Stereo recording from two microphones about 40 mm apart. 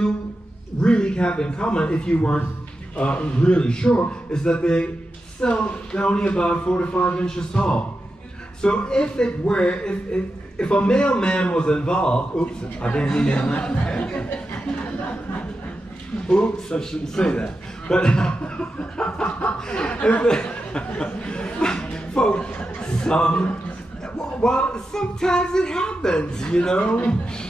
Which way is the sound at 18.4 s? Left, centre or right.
Left.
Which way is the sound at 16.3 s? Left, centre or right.
Left.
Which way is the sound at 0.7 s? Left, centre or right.
Left.